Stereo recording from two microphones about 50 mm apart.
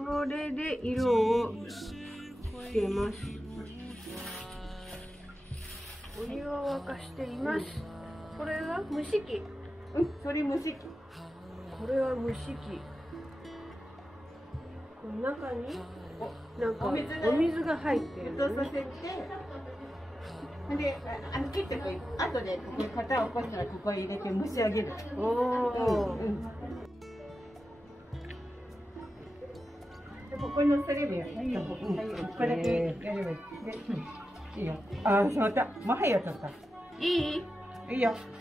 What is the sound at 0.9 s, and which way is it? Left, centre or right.
Speech, centre.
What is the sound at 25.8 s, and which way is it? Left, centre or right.
A woman's voice, centre.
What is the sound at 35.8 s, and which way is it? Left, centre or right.
A woman's voice, right.